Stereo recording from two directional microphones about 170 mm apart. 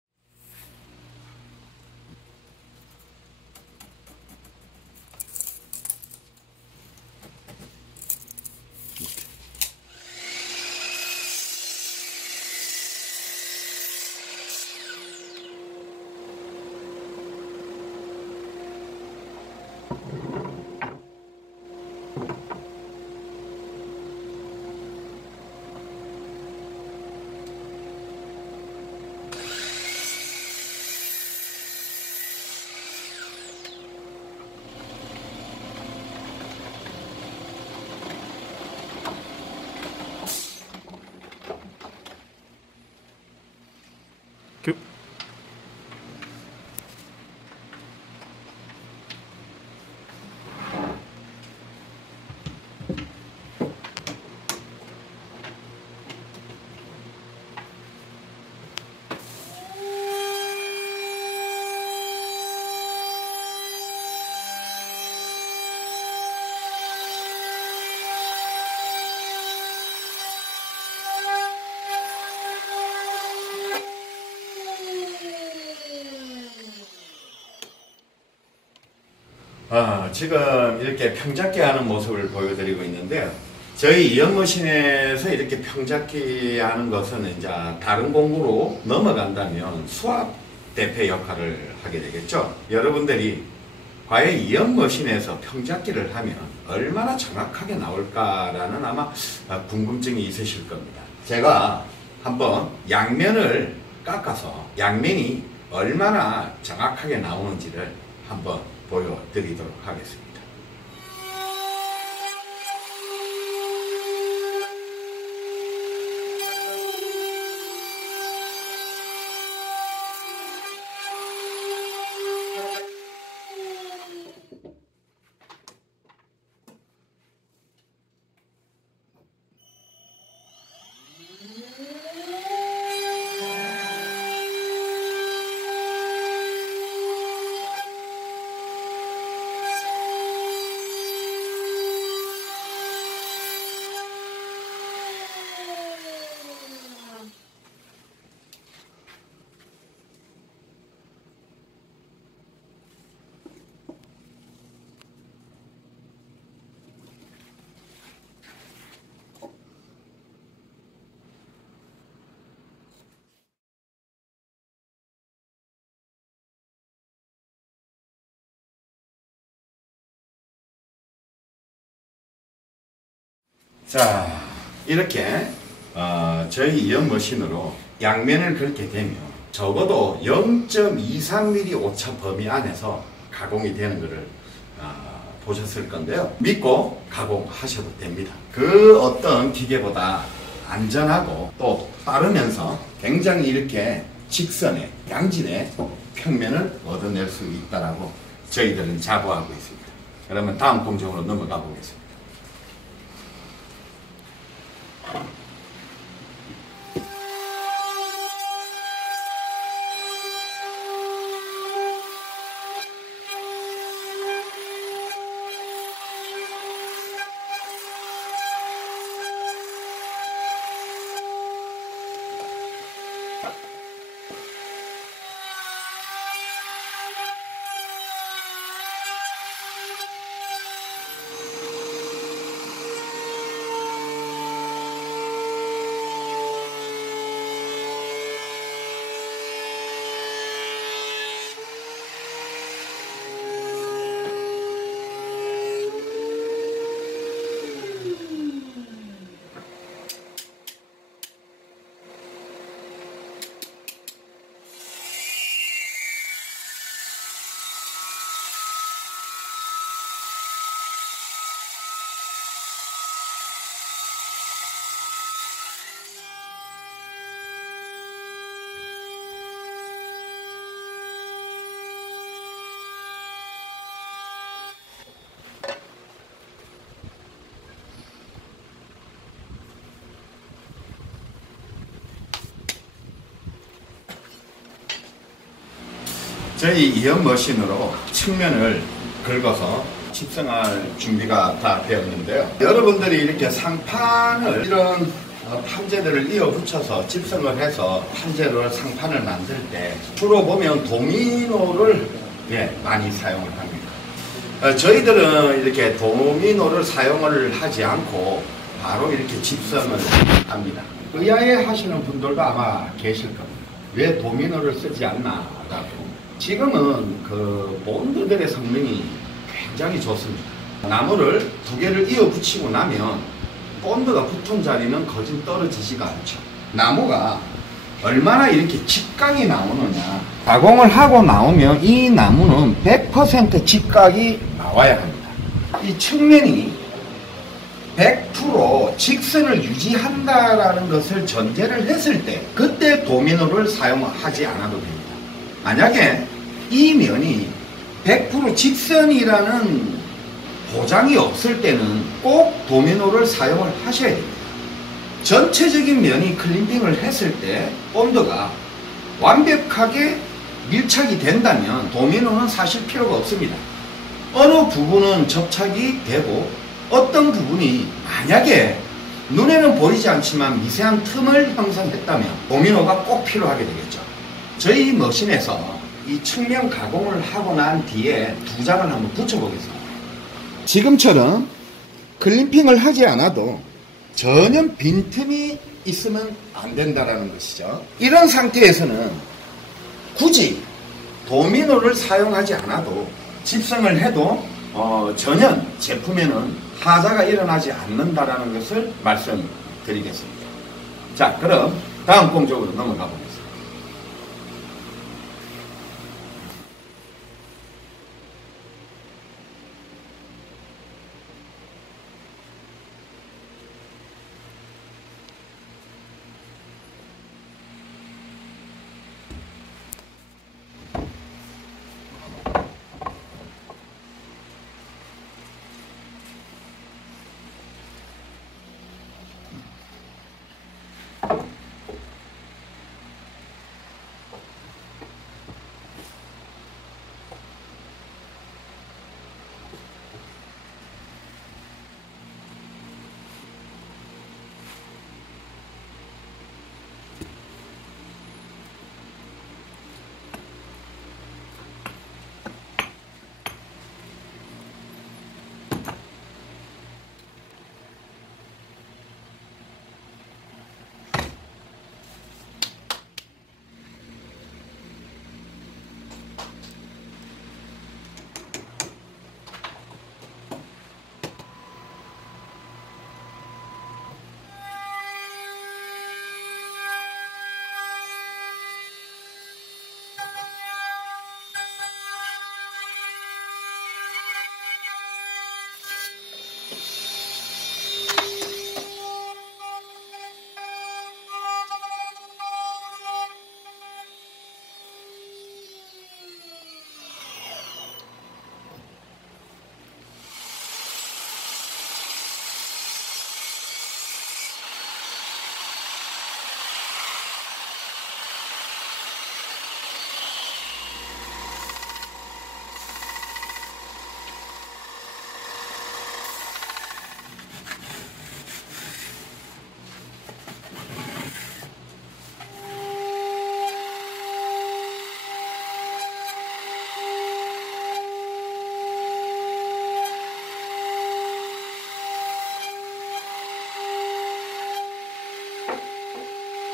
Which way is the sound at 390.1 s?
25° right (ahead or behind).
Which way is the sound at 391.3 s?
5° left (ahead or behind).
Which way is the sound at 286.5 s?
Centre (ahead or behind).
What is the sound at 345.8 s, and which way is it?
Speech, centre (ahead or behind).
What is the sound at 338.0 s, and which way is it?
Speech, centre (ahead or behind).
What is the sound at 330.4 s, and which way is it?
Speech, 15° right (ahead or behind).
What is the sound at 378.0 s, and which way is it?
Speech, centre (ahead or behind).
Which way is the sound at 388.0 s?
65° right (ahead or behind).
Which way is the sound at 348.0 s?
5° left (ahead or behind).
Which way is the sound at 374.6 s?
5° left (ahead or behind).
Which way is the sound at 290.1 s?
Centre (ahead or behind).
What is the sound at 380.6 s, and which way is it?
A woman's voice, 40° right (ahead or behind).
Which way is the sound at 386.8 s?
50° right (ahead or behind).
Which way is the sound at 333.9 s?
20° right (ahead or behind).